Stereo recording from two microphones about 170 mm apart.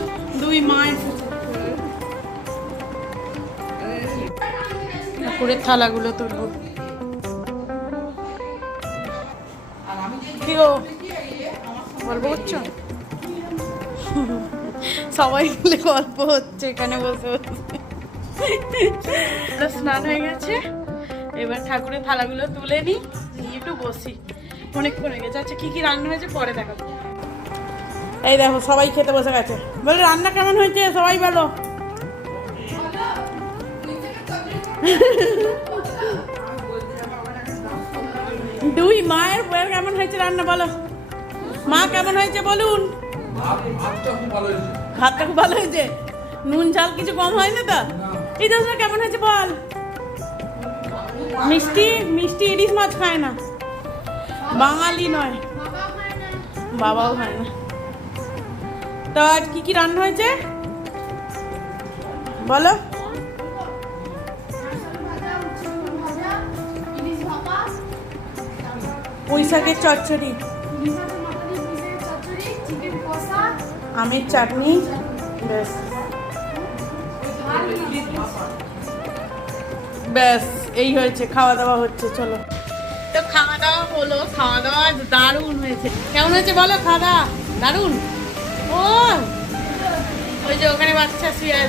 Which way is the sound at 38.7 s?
10° left (ahead or behind).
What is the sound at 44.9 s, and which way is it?
A woman's voice, 5° right (ahead or behind).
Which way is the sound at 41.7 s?
5° left (ahead or behind).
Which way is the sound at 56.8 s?
5° left (ahead or behind).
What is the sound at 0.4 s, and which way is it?
Speech, 70° left (ahead or behind).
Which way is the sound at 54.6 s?
Centre (ahead or behind).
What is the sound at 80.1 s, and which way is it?
Speech, 5° left (ahead or behind).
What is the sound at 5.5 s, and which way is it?
A woman's voice, centre (ahead or behind).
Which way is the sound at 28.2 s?
10° left (ahead or behind).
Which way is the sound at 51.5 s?
10° left (ahead or behind).